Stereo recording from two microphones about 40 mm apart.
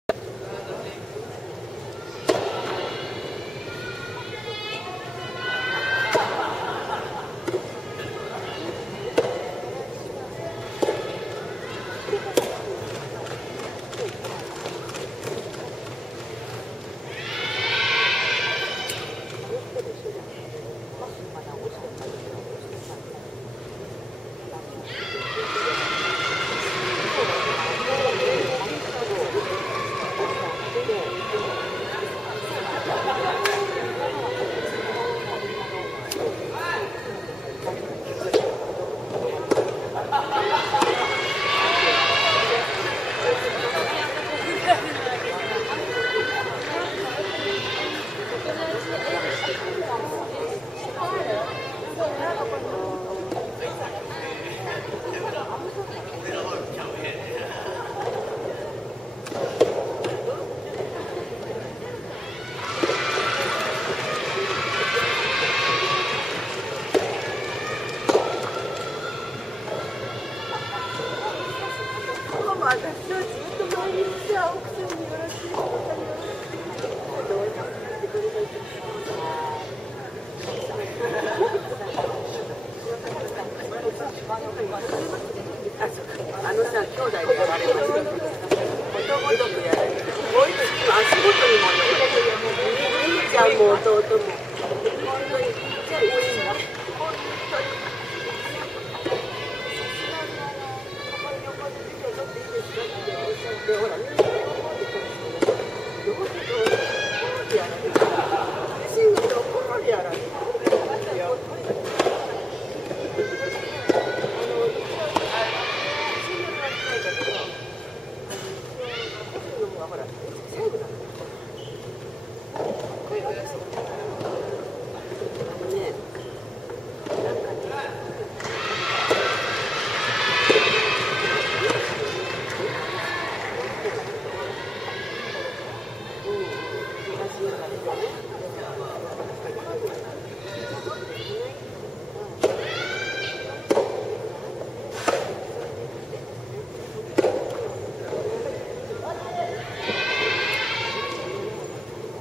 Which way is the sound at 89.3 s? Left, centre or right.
Centre.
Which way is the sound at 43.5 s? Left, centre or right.
Centre.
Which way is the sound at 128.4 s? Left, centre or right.
Centre.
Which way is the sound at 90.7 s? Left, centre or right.
Centre.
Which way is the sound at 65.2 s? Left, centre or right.
Centre.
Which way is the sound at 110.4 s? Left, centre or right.
Centre.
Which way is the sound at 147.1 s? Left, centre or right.
Centre.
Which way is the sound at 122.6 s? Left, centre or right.
Centre.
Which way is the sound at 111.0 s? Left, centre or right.
Centre.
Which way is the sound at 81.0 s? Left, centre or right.
Right.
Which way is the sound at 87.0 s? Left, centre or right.
Centre.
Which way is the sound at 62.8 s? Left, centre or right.
Centre.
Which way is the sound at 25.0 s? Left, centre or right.
Centre.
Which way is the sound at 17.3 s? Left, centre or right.
Centre.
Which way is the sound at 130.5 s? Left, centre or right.
Centre.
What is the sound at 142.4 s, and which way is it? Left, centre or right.
Neigh, centre.